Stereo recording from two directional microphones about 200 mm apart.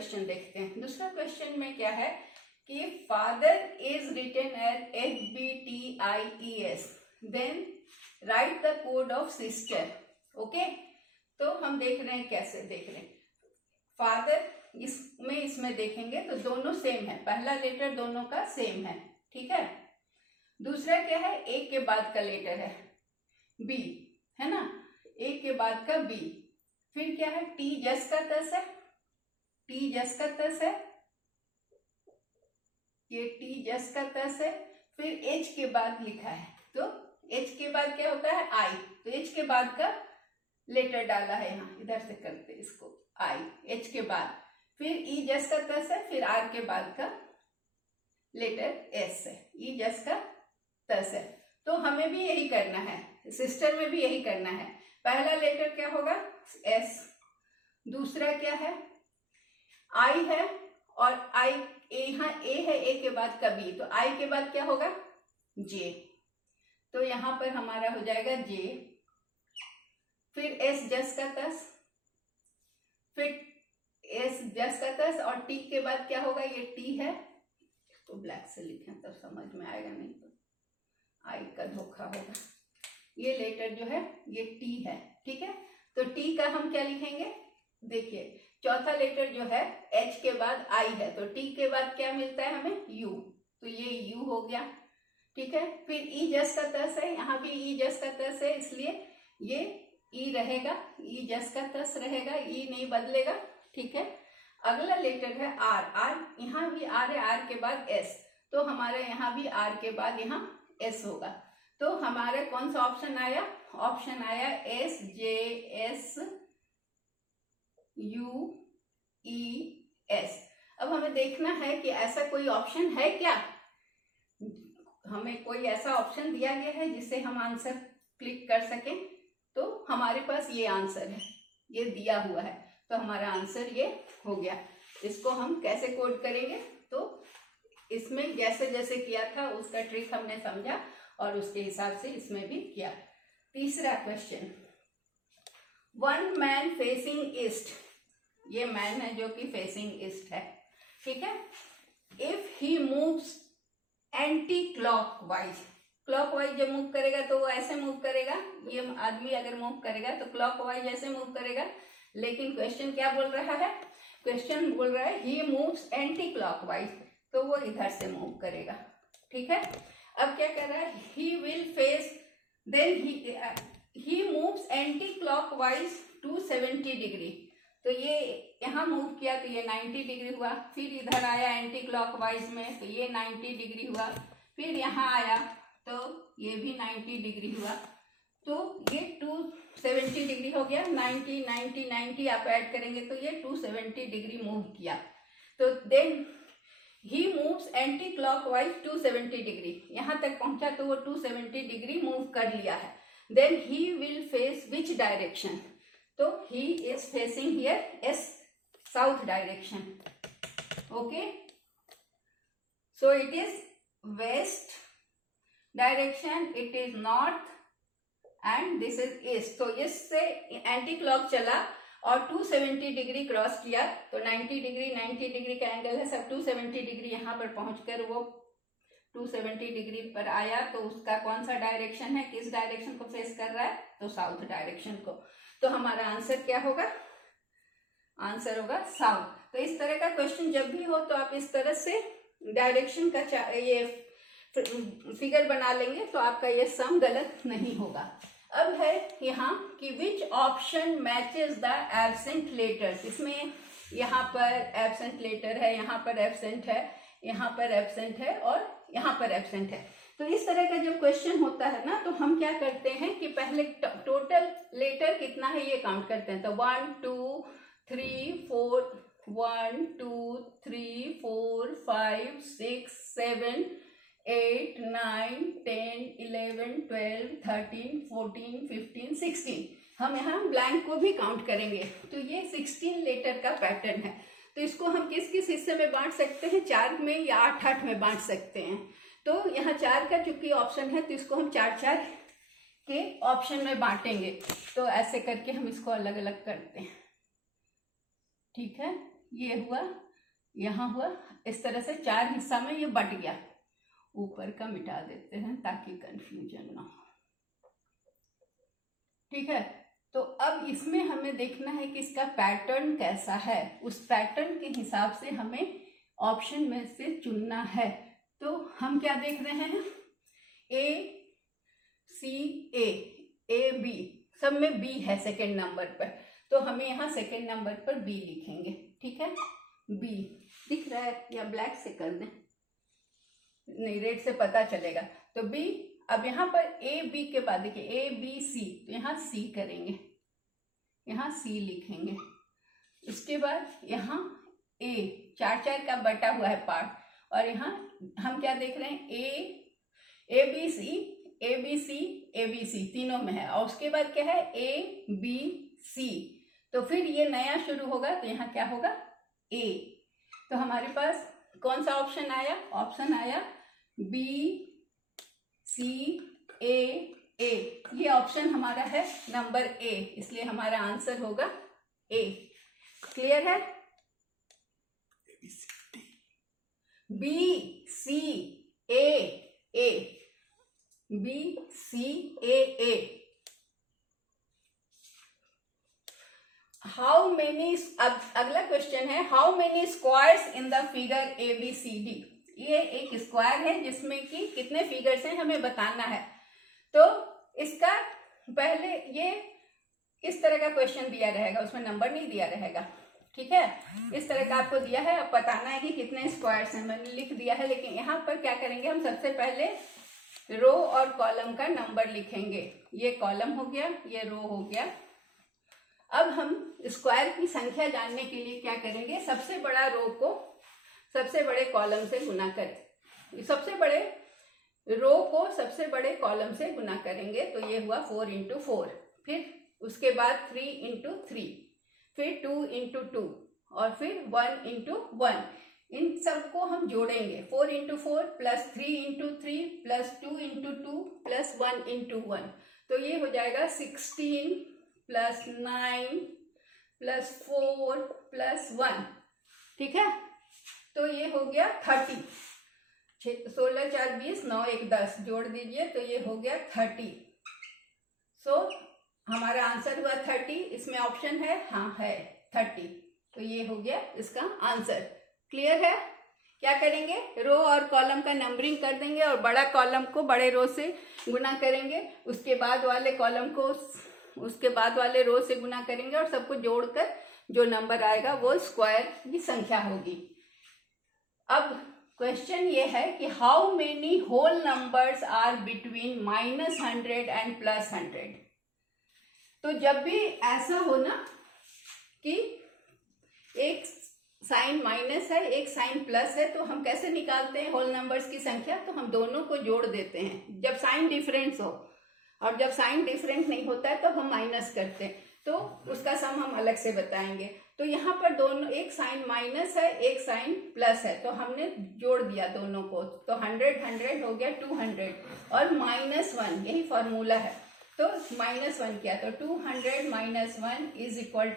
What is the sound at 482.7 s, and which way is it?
A woman's voice, centre (ahead or behind).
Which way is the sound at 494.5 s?
45° right (ahead or behind).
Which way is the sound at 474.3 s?
10° left (ahead or behind).